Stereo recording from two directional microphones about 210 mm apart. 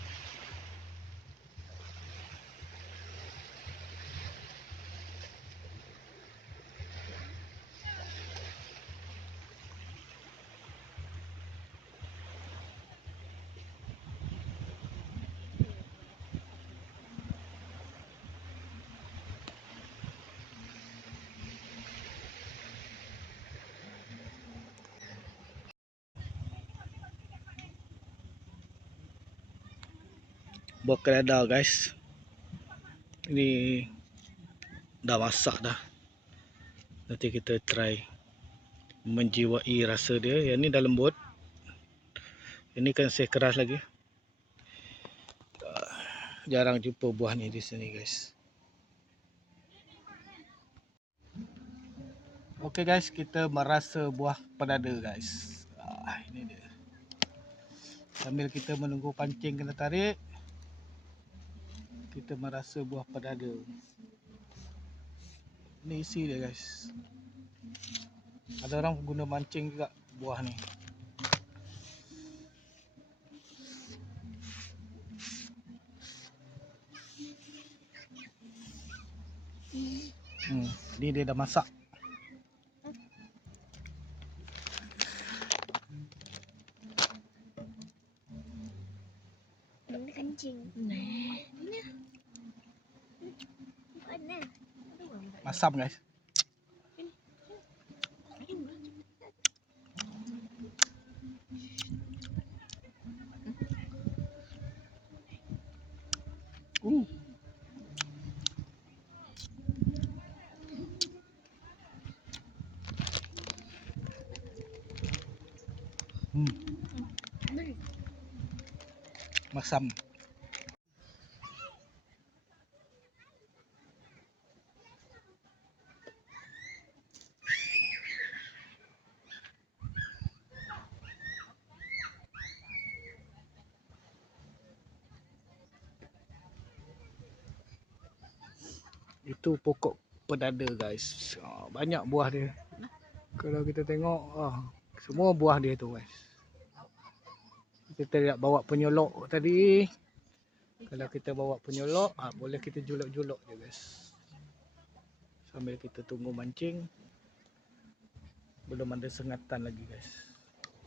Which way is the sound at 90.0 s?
50° left (ahead or behind).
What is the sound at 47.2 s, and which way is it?
Speech, 5° right (ahead or behind).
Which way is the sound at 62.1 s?
Centre (ahead or behind).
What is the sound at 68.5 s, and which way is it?
Speech, 25° left (ahead or behind).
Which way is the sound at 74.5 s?
10° left (ahead or behind).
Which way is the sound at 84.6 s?
50° left (ahead or behind).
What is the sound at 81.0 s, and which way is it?
Speech, 10° right (ahead or behind).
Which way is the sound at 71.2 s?
30° left (ahead or behind).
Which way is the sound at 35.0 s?
5° left (ahead or behind).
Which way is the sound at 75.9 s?
20° left (ahead or behind).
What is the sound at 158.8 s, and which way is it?
Speech, 15° left (ahead or behind).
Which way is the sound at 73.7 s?
15° left (ahead or behind).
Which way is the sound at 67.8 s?
30° left (ahead or behind).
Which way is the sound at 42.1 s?
5° left (ahead or behind).